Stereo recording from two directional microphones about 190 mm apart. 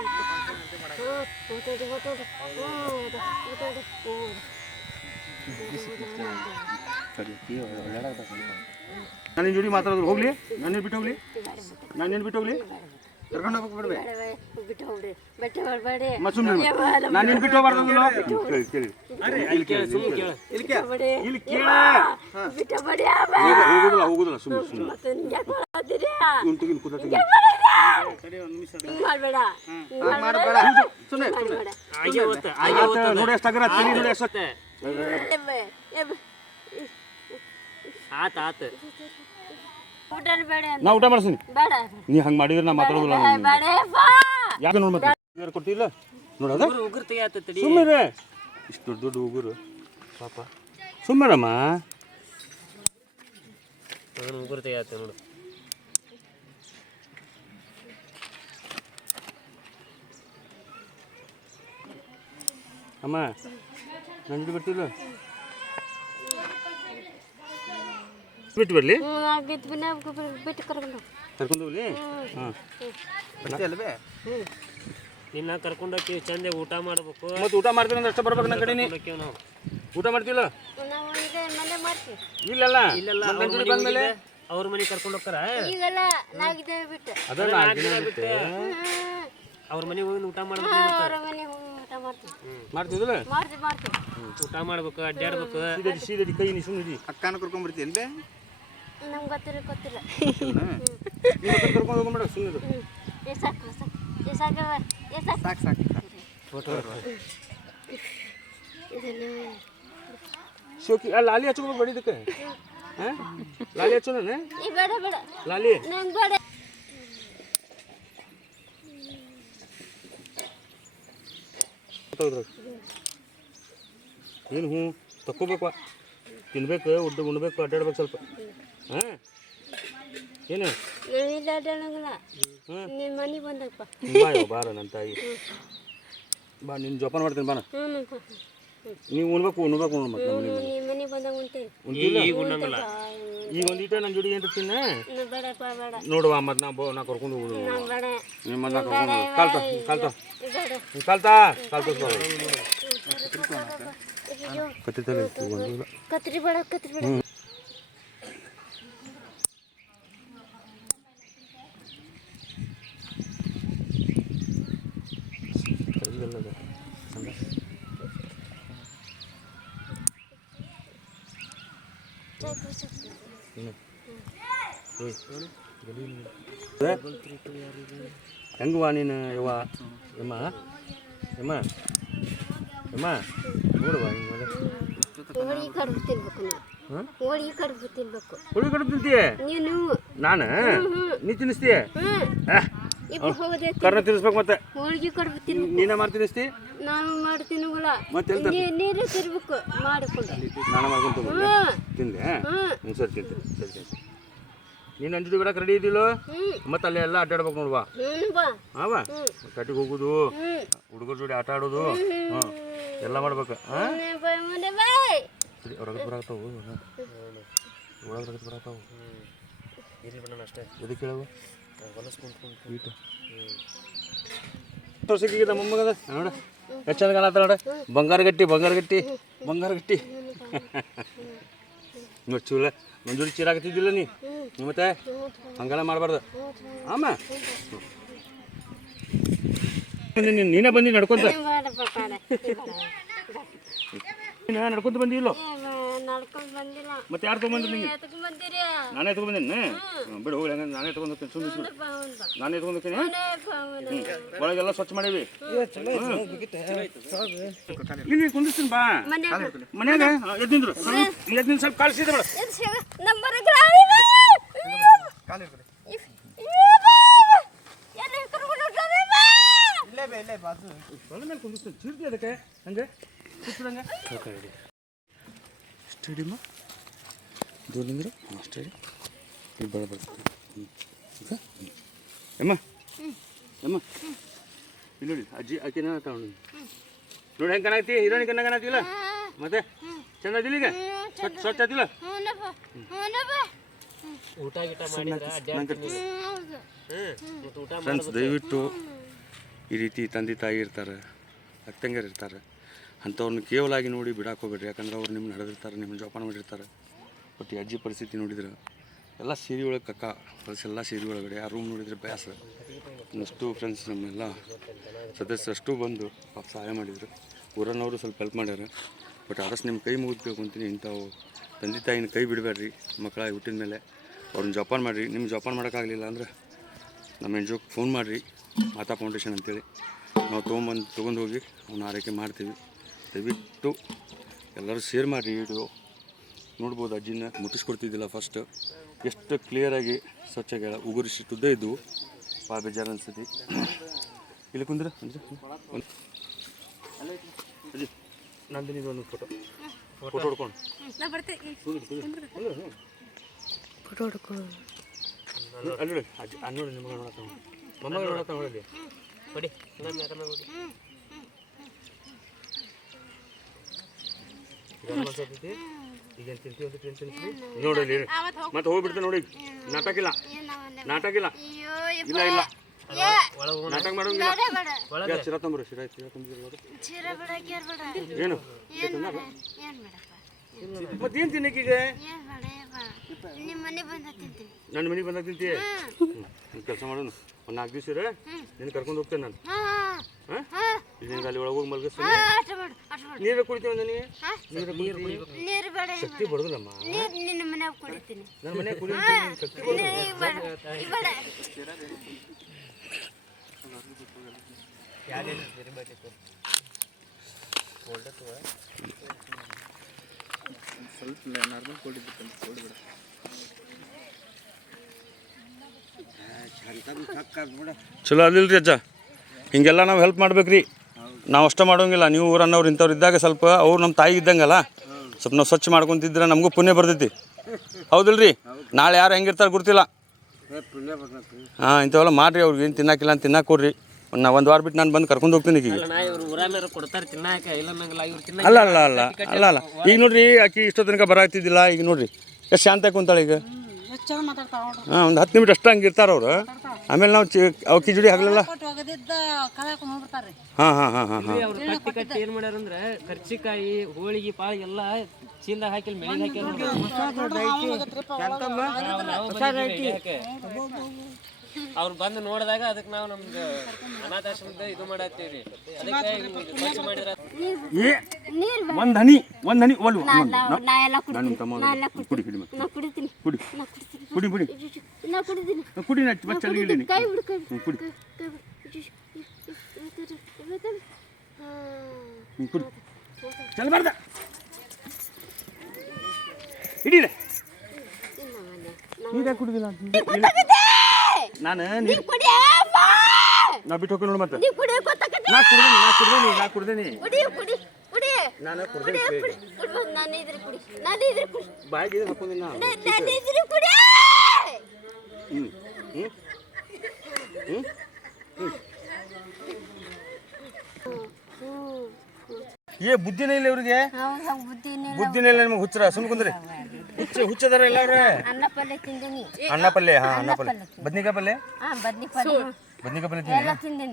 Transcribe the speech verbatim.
नानी जोड़ी मात्रा होगली नानी बिठोगली नानी बिठोगली ಕರ್ಕೊಂಡು ಹೋಗ್ಬಿಡ್ವೆ ಬಿಟ್ಟೋಗ್ಬಿಡಿ ಬಟ್ಟೆ ಬರಬೇಡಿ ಮಸುಮ್ಮೆ ನಾನೇನು ಬಿಟ್ಟು ಹೋಗಬಾರ್ದು ಕೇಳಿ ಕೇಳಿ ಇಲ್ಲಿ ಕೇಳಿ ಸುಮ್ಮನೆ ಕೇಳಿ ಇಲ್ಲಿ ಕೇಳಿ ಇಲ್ಲಿ ಕೇಳಿ ಬಿಟ್ಟಬೇಡಿ ಹೋಗುದಿಲ್ಲ ಹೋಗುದಿಲ್ಲ ಸುಮ್ಮನೆ ಸುಮ್ಮನೆ ಮತ್ತೆ ಯಾಕೆ ಮಾಡ್ತೀರಿ ಇಂಟಿಗೆ ಕೂತ್ಕೊಳ್ಳಿ ಸರಿ ಒಂದು ನಿಮಿಷ ಮಾಡಬೇಡ ಮಾಡಬೇಡ ಸುಮ್ಮನೆ ಸುಮ್ಮನೆ ಹಾಗೆ ಹೋಗ್ತಾ ಹಾಗೆ ಹೋಗ್ತಾ ನೋಡಿ ಎಷ್ಟು ಅಗರ ತಲಿ ನೋಡಿ ಎಷ್ಟು ಆತ ಆತ ನಾ ಊಟ ಮಾಡ್ತೀನಿ ನೀ ಹಂಗೆ ಮಾಡಿದ್ರೆ ನಾ ಮಾತಾಡೋದಿಲ್ಲ ಯಾಕೆ ನೋಡಿ ಮತ್ತೆ ಯಾರು ಕೊಟ್ಟಿಲ್ಲ ನೋಡೋದು ಉಗುರು ತೆಗಿಯಾತೈತಿ ಸುಮ್ಮನೆ ಇಷ್ಟು ದೊಡ್ಡ ದೊಡ್ಡ ಉಗುರು ಪಾಪ ಸುಮ್ಮನಮ್ಮ ನಾನು ಉಗುರು ತೆಗಿಯಾತ ನೋಡು ಅಮ್ಮ ನಂಜು ಬರ್ತಿಲ್ಲ ಬಿಟ್ಟು ಬರಲಿ ಬಿಟ್ಟು ಕರ್ಕೊಂಡು ಕರ್ಕೊಂಡು ಹೋಗ್ಲಿ ಹಾಂ ಅಲ್ವೇ ನಿನ್ನ ಕರ್ಕೊಂಡು ಹೋಗಿ ಚಂದ ಊಟ ಮಾಡ್ಬೇಕು ಮತ್ತೆ ಊಟ ಮಾಡ್ತೀನಿ ಅಂದ್ರೆ ಅಷ್ಟು ಬರ್ಬೇಕು ನನ್ನ ಕಡೆ ನಾವು ಊಟ ಮಾಡ್ತಿಲ್ಲ ಇಲ್ಲಲ್ಲ ಇಲ್ಲಲ್ಲ ಬಂದ್ಮೇಲೆ ಅವ್ರ ಮನೆಗೆ ಕರ್ಕೊಂಡು ಹೋಗ್ತಾರ ಅವ್ರ ಮನೆಗೆ ಹೋಗಿ ಊಟ ಮಾಡ್ಬೇಕು ಮಾಡ್ತಿದ್ದಿಲ್ಲ ಊಟ ಮಾಡ್ಬೇಕು ಅಡ್ಡಾಡ್ಬೇಕು ಸೀದಡಿ ಕೈ ನೀ ಸುಮ್ಮನೆ ಅಕ್ಕನ ಕರ್ಕೊಂಡ್ ಬರ್ತೀನಿ ಬೇ ನಮ್ಗೆ ಗೊತ್ತಿಲ್ಲ ಗೊತ್ತಿಲ್ಲ ಕರ್ಕೊಂಡು ಹೋಗ್ಬೇಡ ಸುಮ್ಮನೆ ಸಾಕು ಸಾಕು ಸಾಕು ಸಾಕು ಫೋಟೋ ಶೋಕಿ ಲಾಲಿ ಹಚ್ಕೋಬೇಕು ಬಡಿದಕ್ಕೆ ಹಾಂ ಲಾಲಿ ಹಚ್ಚೋಣ ಬೇಡ ಬೇಡ ಲಾಲಿ ನಂಗೆ ಬೇಡ ಏನು ಹ್ಞೂ ತಕ್ಕೋಬೇಕು ತಿನ್ಬೇಕು ಉಡ್ಡ ಉಣ್ಬೇಕು ಅಡ್ಡಾಡ್ಬೇಕು ಸ್ವಲ್ಪ ಹಾಂ ಏನು ಹಾಂ ಬಾರ ನನ್ನ ತಾಯಿ ಬಾ ನಿನ್ನ ಜೋಪಾನ ಮಾಡ್ತೀನಿ ಬಾನ ನೀವು ಉಣ್ಬೇಕು ಉಣ್ಬೇಕು ಉಣ್ಬೇಕು ಈಗ ಒಂದು ಇಟ ನನ್ನ ಜೋಡಿ ಏನು ತಿನ್ನ ನೋಡುವ ಮತ್ತೆ ನಾ ನಾ ಕರ್ಕೊಂಡು ಹೋಗುದು ನಿಮ್ಮ ನಾ ಕರ್ಕೊಂಡು ಕಾಲ್ತ ಕಾಲ್ತ ಕಾಲ್ತಾ ಕಾಲ್ತ ಕತ್ರಿ ತಲೆ ಕತ್ರಿ ಬೇಡ ಕತ್ರಿ ಬೇಡ ಹೆಂಗವಾ ನೀನು ಯವ್ವ ಯಮ್ಮ ಯಮ್ಮ ಯಮ್ಮ ನೋಡುವ ಹೋಳಿ ಕಡುಬು ತಿನ್ಬೇಕು ಹಾಂ ಹೋಳಿ ಕಡುಬು ತಿನ್ಬೇಕು ಹೋಳಿ ಕಡುಬು ತಿಂತೀಯ ನೀನು ನಾನು ನೀ ತಿನ್ನಿಸ್ತೀಯ ಕರ್ನ ತಿನ್ನಿಸ್ಬೇಕು ಮತ್ತೆ ಹೋಳಿಗೆ ಕಡುಬು ತಿನ್ ನೀನೇ ಮಾಡಿ ತಿನ್ನಿಸ್ತಿ ನಾನು ಮಾಡ್ತೀನಿ ಮತ್ತೆ ನೀರೇ ತಿರ್ಬೇಕು ಮಾಡಿಕೊಂಡು ನಾನು ಮಾಡ್ಕೊಂಡು ತಿಂದೆ ಹ್ಞೂ ಸರಿ ತಿಂತೀನಿ ಸರಿ ತಿಂತೀನಿ ನೀನು ಅಂಜು ಬಿಡಕ್ಕೆ ರೆಡಿ ಇದ್ದಿಲ್ಲೋ ಮತ್ತೆ ಅಲ್ಲೇ ಎಲ್ಲ ಅಡ್ಡಾಡ್ಬೇಕು ನೋಡುವ ಹಾಂ ಕಟ್ಟಿಗೆ ಹೋಗೋದು ಹುಡುಗರ ಜೋಡಿ ಆಟ ಆಡೋದು ಹಾಂ ಎಲ್ಲ ಮಾಡ್ಬೇಕು ಹಾಂ ಸರಿ ಹೊರಗಡೆ ಬರಾಕತ್ತಾವು ಒಳಗೆ ಬರಾಕತ್ತಾವು ಇರಿ ಬಿಡೋಣ ಅಷ್ಟೇ ಎದಕ್ಕೆ ಹೇಳವು ಹೊಲಸ್ಕೊಂಡು ಈಟ ತೋರ್ಸಕ್ಕಿದ ಮೊಮ್ಮಗದ ನೋಡ ಎಷ್ಟು ಚಂದ ಕಾಣತ್ತ ನೋಡ ಬಂಗಾರ ಗಟ್ಟಿ ಬಂಗಾರ ಗಟ್ಟಿ ಬಂಗಾರ ಗಟ್ಟಿ ನೋಡಿ ಚೂಲ ಮಂಜೂರಿ ಚೀರಾಕತ್ತಿದ್ದಿಲ್ಲ ನೀ ಮತ್ತೆ ಹಂಗೆಲ್ಲ ಮಾಡಬಾರ್ದು ಆಮ ನೀನೇ ಬಂದು ನಡ್ಕೊಂತ ನೀನು ನಡ್ಕೊಂತ ಬಂದಿಲ್ಲೋ ಮತ್ತೆ ಯಾರು ತೊಗೊಂಬಂದ್ರಿ ನಿಂಗೆ ನಾನೇ ತೊಗೊಂಬಂದೇನೆ ಬಿಡು ಹೋಗಿ ಹಂಗೆ ನಾನೇ ತೊಗೊಂಡು ಹೋಗ್ತೀನಿ ಸುಮ್ಮನೆ ನಾನೇ ತೊಗೊಂಡು ಹೋಗ್ತೀನಿ ಹ್ಞೂ ಒಳಗೆಲ್ಲ ಸ್ವಚ್ಛ ಮಾಡೀವಿ ಇಲ್ಲಿ ಕುಂದಿಸ್ತೀನಿ ಬಾ ಮನ್ಯಾಗ ಎದ್ದಿಂದ್ರು ಎದ್ದಿನ ಸ್ವಲ್ಪ ಕಾಳಿಸಿದೆ ಬೇಡ ಮೇಲೆ ಕುಂದಿಸ್ತೀನಿ ಚೀರ್ತಿ ಅದಕ್ಕೆ ಹಂಗೆ ಕೂತ್ರಂಗೆ स्टेडियम दूर स्टेडियम बड़ा बड़ा एम्मा एम्मा ನೋಡಿ ಅಜ್ಜಿ ಆಕೆನ ತಗೊಂಡು ನೋಡಿ ಹೆಂಗೆ ಕಾಣಾಕತ್ತಿ ಹೀರೋಯಿನ್ ಕಣ್ಣ ಕಾಣಾಕತ್ತಿಲ್ಲ ಮತ್ತೆ ಚಂದ ಅದಿಲ್ಲ ಈಗ ಸ್ವಚ್ಛ ಸ್ವಚ್ಛ ಅದಿಲ್ಲ ಊಟ ಗಿಟ ಮಾಡಿದ್ರೆ ಫ್ರೆಂಡ್ಸ್ ದಯವಿಟ್ಟು ಈ ರೀತಿ ತಂದೆ ತಾಯಿ ಇರ್ತಾರೆ ಅತ್ತಂಗರು ಇರ್ತಾರೆ ಅಂಥವ್ರನ್ನ ಕೇವಲಾಗಿ ನೋಡಿ ಬಿಡಾಕೆ ಹೋಗ್ಬೇಡ್ರಿ ಯಾಕಂದ್ರೆ ಅವ್ರು ನಿಮ್ಮ ನಡೆದಿರ್ತಾರೆ ನಿಮ್ಮ ಜೋಪಾನ ಮಾಡಿರ್ತಾರೆ ಬಟ್ ಈ ಅಜ್ಜಿ ಪರಿಸ್ಥಿತಿ ನೋಡಿದ್ರೆ ಎಲ್ಲ ಸೀರೆ ಒಳಗೆ ಕಕ್ಕ ಪ್ಲಸ್ ಎಲ್ಲ ಸೀರೆ ಒಳಗಡೆ ಆ ರೂಮ್ ನೋಡಿದರೆ ಬ್ಯಾಸ ಇನ್ನಷ್ಟು ಫ್ರೆಂಡ್ಸ್ ನಮ್ಮೆಲ್ಲ ಸದಸ್ಯರಷ್ಟು ಬಂದು ಪಾಪ ಸಹಾಯ ಮಾಡಿದರು ಊರನ್ನವರು ಸ್ವಲ್ಪ ಹೆಲ್ಪ್ ಮಾಡ್ಯಾರ ಬಟ್ ಆದಷ್ಟು ನಿಮ್ಮ ಕೈ ಮುಗಿದ್ಬೇಕು ಅಂತೀನಿ ಇಂಥವು ತಂದೆ ತಾಯಿನ ಕೈ ಬಿಡಬೇಡ್ರಿ ಮಕ್ಕಳ ಹುಟ್ಟಿದ ಮೇಲೆ ಅವ್ರನ್ನ ಜೋಪಾನ ಮಾಡಿರಿ ನಿಮ್ಗೆ ಜೋಪಾನ ಮಾಡೋಕ್ಕಾಗಲಿಲ್ಲ ಅಂದ್ರೆ ನಮ್ಮ ಹೆಣ್ಜೋಕ್ಕೆ ಫೋನ್ ಮಾಡಿರಿ ಮಾತಾ ಫೌಂಡೇಶನ್ ಅಂತೇಳಿ ನಾವು ತೊಗೊಂಬಂದು ತೊಗೊಂಡು ಹೋಗಿ ಅವನ್ನ ಆರೈಕೆ ಮಾಡ್ತೀವಿ ದಯವಿಟ್ಟು ಎಲ್ಲರೂ ಶೇರ್ ಮಾಡಿರಿ ವಿಡಿಯೋ ನೋಡ್ಬೋದು ಅಜ್ಜಿನ ಮುಟ್ಟಿಸ್ಕೊಡ್ತಿದ್ದಿಲ್ಲ ಫಸ್ಟ್ ಎಷ್ಟು ಕ್ಲಿಯರಾಗಿ ಸ್ವಚ್ಛಾಗಿ ಉಗುರು ಇಷ್ಟುದ್ದ ಇದ್ದವು ಭಾಳ ಬೇಜಾರು ಅನಿಸ್ತೈತಿ ಇಲ್ಲಿ ಕುಂದ್ರೆ ಅಂದರೆ ಒಂದು ಅಜ್ಜಿ ನಂದಿನಿದು ಒಂದು ಫೋಟೋ ಫೋಟೋ ಹೊಡ್ಕೊಂಡು ಫೋಟೋ ಹೊಡ್ಕೊಂಡು ಅಲ್ಲಿ ನೋಡಿ ಅಜ್ಜಿ ಅಲ್ಲಿ ನೋಡಿ ನಿಮಗೆ ನೋಡತ್ತ ಮೊಮ್ಮಗ ನೋಡತ್ತ ನೋಡಲಿ ನೋಡಿ ನೋಡಿ ಈಗೇನು ತಿಂತೀವಿ ಅಂತ ಟೆನ್ಷನ್ ನೋಡಲಿ ಮತ್ತೆ ಹೋಗ್ಬಿಡ್ತೆ ನೋಡಿ ನಾಟಕ ಇಲ್ಲ ನಾಟಕ ಇಲ್ಲ ಇಲ್ಲ ಇಲ್ಲ ನಾಟಕ ಮಾಡೋಂಗಿಲ್ಲ ಶಿರಾ ತಂಬ್ರಿ ಶಿರಾ ಶಿರಾ ತಂಬಿರ್ಬೋದು ಏನು ಮತ್ತೇನು ತಿನ್ನಕ್ಕೀಗ ನನ್ನ ಮನೆಗೆ ಬಂದಾಗ ತಿಂತೀಯ ಕೆಲಸ ಮಾಡೋಣ ಒಂದು ನಾಲ್ಕು ದಿವಸ ಇರ ನೀನು ಕರ್ಕೊಂಡು ಹೋಗ್ತೇನೆ ನಾನು ಹಾಂ ಈಗ ನಿನ್ಗೆ ಅಲ್ಲಿ ಒಳಗೆ ಹೋಗಿ ಮಲಗಿಸ್ತೀನಿ ನೀರು ಕುಡಿತೀವಿ ನೀ ನೀರು ಶಕ್ತಿ ಬರೋದಿಲ್ಲಮ್ಮ ನನ್ನ ಮನ್ಯಾಗ ಕುಡಿತೀನಿ ನನ್ನ ಮನ್ಯಾಗ ಕುಡಿತೀನಿ ಶಕ್ತಿ ಸ್ವಲ್ಪ ನಾರ್ಮಲ್ ಕೊಡಿಬಿಟ್ಟು ಕೊಡಿಬಿಡ ಚಲೋ ಅದಿಲ್ರಿ ಅಜ್ಜ ಹಿಂಗೆಲ್ಲ ನಾವು ಹೆಲ್ಪ್ ಮಾಡ್ಬೇಕ್ರಿ ನಾವು ಅಷ್ಟೇ ಮಾಡೋಂಗಿಲ್ಲ ನೀವು ಊರನ್ನವ್ರು ಇಂಥವ್ರು ಇದ್ದಾಗ ಸ್ವಲ್ಪ ಅವ್ರು ನಮ್ಮ ತಾಯಿ ಇದ್ದಂಗಲ್ಲ ಸ್ವಲ್ಪ ನಾವು ಸ್ವಚ್ಛ ಮಾಡ್ಕೊತಿದ್ರೆ ನಮಗೂ ಪುಣ್ಯ ಬರ್ತೈತಿ ಹೌದಿಲ್ರಿ ನಾಳೆ ಯಾರು ಹೆಂಗಿರ್ತಾರೆ ಗೊತ್ತಿಲ್ಲ ಹಾಂ ಇಂಥವೆಲ್ಲ ಮಾಡಿರಿ ಅವ್ರಿಗೆ ಏನು ತಿನ್ನಾಕಿಲ್ಲ ಅಂತ ತಿನ್ನಾಕ ಕೊಡ್ರಿ ನಾ ಒಂದು ವಾರ ಬಿಟ್ಟು ನಾನು ಬಂದು ಕರ್ಕೊಂಡು ಹೋಗ್ತೀನಿ ಈಗ ಅಲ್ಲ ಅಲ್ಲ ಅಲ್ಲ ಅಲ್ಲ ಅಲ್ಲ ಈಗ ನೋಡ್ರಿ ಆಕಿ ಇಷ್ಟೋ ತನಕ ಬರಾಗ್ತಿದ್ದಿಲ್ಲ ಈಗ ನೋಡ್ರಿ ಎಷ್ಟು ಶಾಂತ ಕುಂತಾಳೆ ಈಗ ಹಾಂ ಒಂದು ಹತ್ತು ನಿಮಿಷ ಅಷ್ಟು ಹಂಗೆ ಇರ್ತಾರೆ ಅವರು ಆಮೇಲೆ ನಾವು ಚಿ ಅವಕ್ಕಿ ಜೋಡಿ ಆಗಲಿಲ್ಲ ಹಾಂ ಹಾಂ ಹಾಂ ಹಾಂ ಹಾಂ ಕಟ್ಟಿ ಕಟ್ಟಿ ಏನು ಮಾಡ್ಯಾರ ಅಂದ್ರೆ ಕರ್ಚಿಕಾಯಿ ಹೋಳಿಗೆ ಪಾಳಿ ಎಲ್ಲ ಚೀಲ ಹಾಕಿ ಮೆಳಿಗೆ ಹಾಕಿ ಅವ್ರು ಬಂದು ನೋಡಿದಾಗ ಅದಕ್ಕೆ ನಾವು ನಮ್ದು ಅನಾಥಾಶ್ರಮದ ಇದು ಮಾಡಾಕ್ತೀವಿ ಅದಕ್ಕೆ ಮಾಡಿದ್ರೆ ಒಂದು ಹನಿ ಒಂದು ಹನಿ ಒಲ್ಲು ನಾನು ತಮ್ಮ ಕುಡಿ ಕುಡಿ ಕುಡಿ ಕುಡಿ ಕುಡಿ ಕುಡಿ ಚಳಿ ಕುಡಿ ಕುಡಿ ಚಲ್ಬಾರ್ದ ಹಿಡೀರ ನೀರೇ ಕುಡಿದಿಲ್ಲ ನಾನು ನಾ ಬಿಟ್ಟು ಹೋಗಿ ನೋಡು ಮತ್ತೆ ನಾ ಕುಡ್ದೇನಿ ನಾ ಕುಡ್ದೇನಿ ನಾ ಕುಡ್ದೇನಿ ನಾನು ಕುಡ್ದೇನಿ ಬಾಯಿಗೆ ಹಾಕೊಂಡಿನ ಹ್ಞೂ ಹ್ಞೂ ಹ್ಞೂ ಏ ಬುದ್ಧಿನೇ ಇಲ್ಲ ಇವ್ರಿಗೆ ಬುದ್ಧಿನೇ ಇಲ್ಲ ನಿಮಗೆ ಹುಚ್ಚರ ಸುಮ್ಮನೆ ಕುಂದ್ರಿ ಹುಚ್ಚ ಹುಚ್ಚದಾರ ಎಲ್ಲ ಅವ್ರೆ ಅನ್ನ ಪಲ್ಯ ತಿಂದಿನಿ ಅನ್ನ ಪಲ್ಯ ಹಾ ಅನ್ನ ಪಲ್ಯ ಬದ್ನಿಕಾಯಿ ಪಲ್ಯ ಬದ್ನಿಕಾಯಿ ಪಲ್ಯ ತಿಂದಿನಿ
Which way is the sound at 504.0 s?
35° left (ahead or behind).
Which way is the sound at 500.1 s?
35° left (ahead or behind).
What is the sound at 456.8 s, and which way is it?
Speech, 25° left (ahead or behind).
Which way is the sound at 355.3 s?
20° left (ahead or behind).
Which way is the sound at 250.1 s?
5° left (ahead or behind).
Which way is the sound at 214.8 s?
40° left (ahead or behind).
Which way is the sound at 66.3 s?
35° right (ahead or behind).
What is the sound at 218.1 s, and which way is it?
Speech, 5° left (ahead or behind).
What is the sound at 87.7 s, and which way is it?
Speech, 15° left (ahead or behind).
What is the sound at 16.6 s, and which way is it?
Speech, 40° left (ahead or behind).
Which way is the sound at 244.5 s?
Centre (ahead or behind).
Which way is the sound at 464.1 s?
20° left (ahead or behind).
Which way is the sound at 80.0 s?
15° left (ahead or behind).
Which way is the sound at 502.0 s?
5° left (ahead or behind).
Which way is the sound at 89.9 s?
20° left (ahead or behind).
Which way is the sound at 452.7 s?
50° right (ahead or behind).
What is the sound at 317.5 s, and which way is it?
Speech, 25° right (ahead or behind).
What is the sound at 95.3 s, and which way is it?
Speech, 10° left (ahead or behind).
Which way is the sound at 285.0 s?
10° right (ahead or behind).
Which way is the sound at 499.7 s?
35° left (ahead or behind).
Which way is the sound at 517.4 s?
55° left (ahead or behind).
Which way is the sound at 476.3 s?
10° left (ahead or behind).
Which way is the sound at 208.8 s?
10° left (ahead or behind).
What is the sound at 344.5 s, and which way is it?
Speech, 10° right (ahead or behind).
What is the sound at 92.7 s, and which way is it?
Speech, centre (ahead or behind).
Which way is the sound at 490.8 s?
10° left (ahead or behind).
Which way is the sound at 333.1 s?
15° left (ahead or behind).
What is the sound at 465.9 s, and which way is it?
Speech, 65° left (ahead or behind).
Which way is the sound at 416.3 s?
65° left (ahead or behind).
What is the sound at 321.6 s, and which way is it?
Speech, 10° right (ahead or behind).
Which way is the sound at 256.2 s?
35° left (ahead or behind).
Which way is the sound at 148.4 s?
15° left (ahead or behind).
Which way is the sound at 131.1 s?
40° left (ahead or behind).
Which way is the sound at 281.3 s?
20° right (ahead or behind).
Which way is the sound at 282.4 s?
40° right (ahead or behind).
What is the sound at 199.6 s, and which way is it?
Speech, 40° left (ahead or behind).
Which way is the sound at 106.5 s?
30° left (ahead or behind).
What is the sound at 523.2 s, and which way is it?
Speech, 10° left (ahead or behind).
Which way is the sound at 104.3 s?
15° left (ahead or behind).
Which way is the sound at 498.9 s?
10° left (ahead or behind).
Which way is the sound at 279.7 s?
25° right (ahead or behind).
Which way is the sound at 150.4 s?
30° left (ahead or behind).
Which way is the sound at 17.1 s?
15° left (ahead or behind).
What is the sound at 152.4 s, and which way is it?
Bird, 5° left (ahead or behind).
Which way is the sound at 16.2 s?
25° left (ahead or behind).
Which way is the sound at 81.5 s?
80° left.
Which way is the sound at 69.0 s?
15° left (ahead or behind).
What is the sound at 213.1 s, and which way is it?
Speech, 5° left (ahead or behind).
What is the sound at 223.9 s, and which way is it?
Music, 45° right (ahead or behind).